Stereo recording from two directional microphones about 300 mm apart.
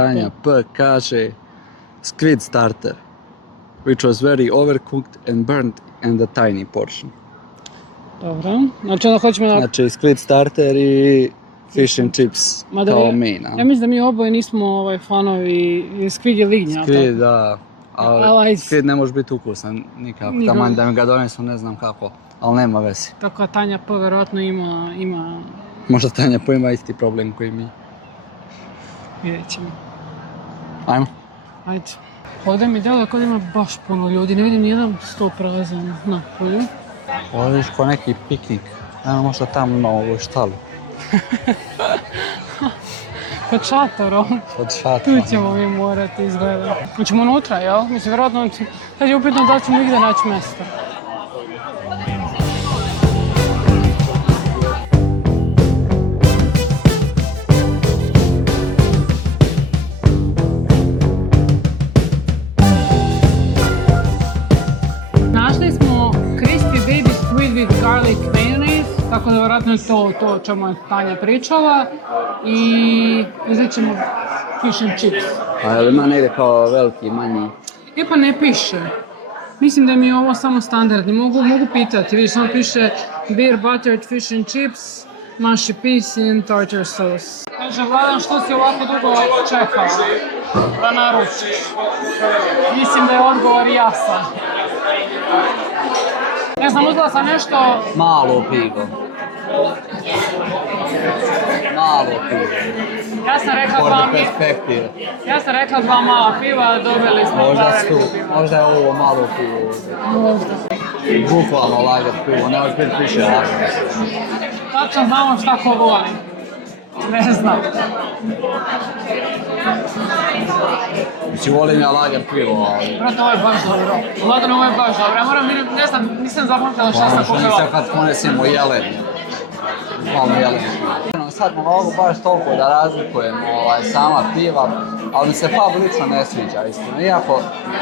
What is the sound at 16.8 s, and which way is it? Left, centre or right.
Speech, left.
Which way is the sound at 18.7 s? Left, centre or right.
Left.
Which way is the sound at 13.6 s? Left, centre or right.
Centre.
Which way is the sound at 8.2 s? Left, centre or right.
Centre.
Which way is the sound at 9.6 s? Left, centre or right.
Left.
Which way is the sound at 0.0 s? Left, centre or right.
Left.